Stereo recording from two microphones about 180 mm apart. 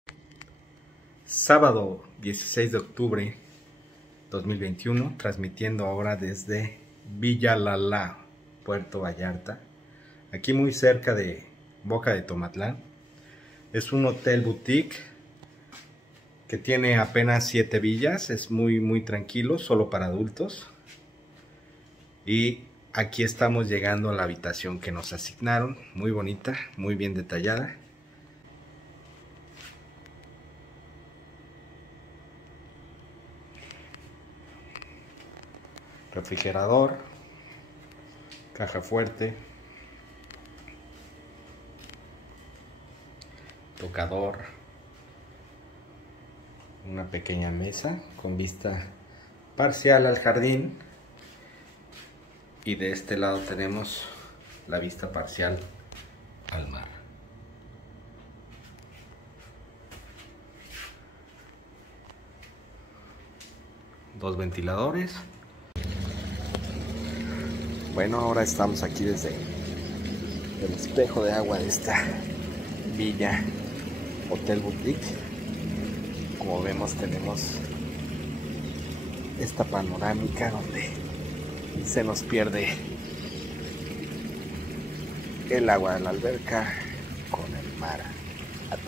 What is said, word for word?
Sábado dieciséis de octubre dos mil veintiuno, transmitiendo ahora desde Villa Lala, Puerto Vallarta, aquí muy cerca de Boca de Tomatlán. Es un hotel boutique que tiene apenas siete villas, es muy muy tranquilo, solo para adultos. Y aquí estamos llegando a la habitación que nos asignaron, muy bonita, muy bien detallada. Refrigerador, caja fuerte, tocador, una pequeña mesa con vista parcial al jardín, y de este lado tenemos la vista parcial al mar. Dos ventiladores. Bueno, ahora estamos aquí desde el espejo de agua de esta villa Hotel Boutique. Como vemos, tenemos esta panorámica donde se nos pierde el agua de la alberca con el mar.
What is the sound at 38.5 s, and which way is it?
Speech, 20° left (ahead or behind).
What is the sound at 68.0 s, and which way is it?
Speech, 5° left (ahead or behind).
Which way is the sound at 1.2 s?
10° left (ahead or behind).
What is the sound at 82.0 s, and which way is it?
Speech, centre (ahead or behind).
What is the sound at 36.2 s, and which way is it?
Speech, 15° left (ahead or behind).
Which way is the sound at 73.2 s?
Centre (ahead or behind).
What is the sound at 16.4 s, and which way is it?
Speech, 10° left (ahead or behind).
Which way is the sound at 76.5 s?
5° right (ahead or behind).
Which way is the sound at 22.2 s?
5° left (ahead or behind).